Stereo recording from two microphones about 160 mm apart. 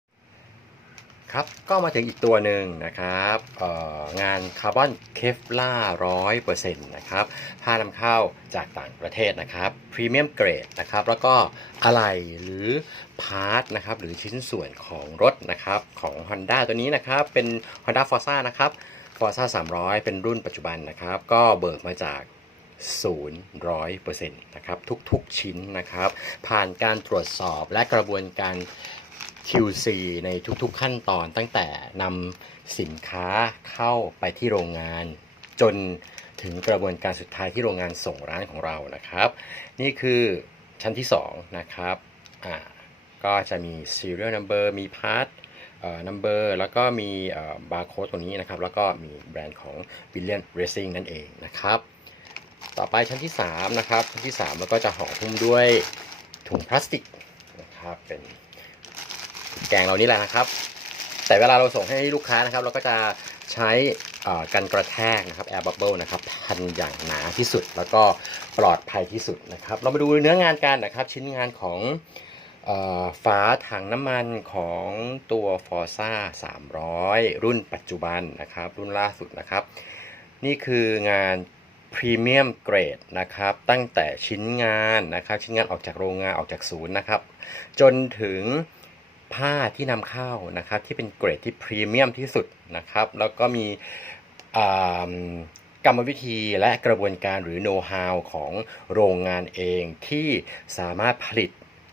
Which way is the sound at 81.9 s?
10° left (ahead or behind).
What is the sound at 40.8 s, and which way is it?
Speech, 10° left (ahead or behind).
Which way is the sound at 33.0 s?
15° left (ahead or behind).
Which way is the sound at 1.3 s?
20° left (ahead or behind).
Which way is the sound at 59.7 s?
20° left (ahead or behind).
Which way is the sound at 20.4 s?
15° left (ahead or behind).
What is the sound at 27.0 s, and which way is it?
Speech, 30° left (ahead or behind).